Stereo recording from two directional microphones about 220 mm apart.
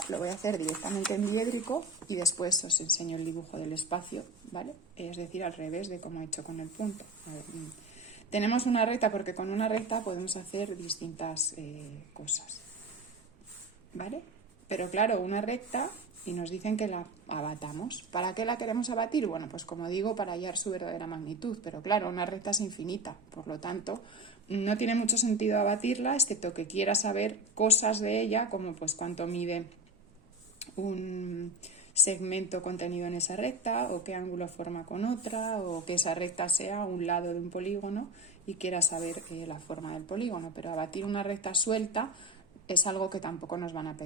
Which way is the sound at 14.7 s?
30° left (ahead or behind).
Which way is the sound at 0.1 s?
15° left (ahead or behind).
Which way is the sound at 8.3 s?
30° left (ahead or behind).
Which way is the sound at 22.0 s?
20° left (ahead or behind).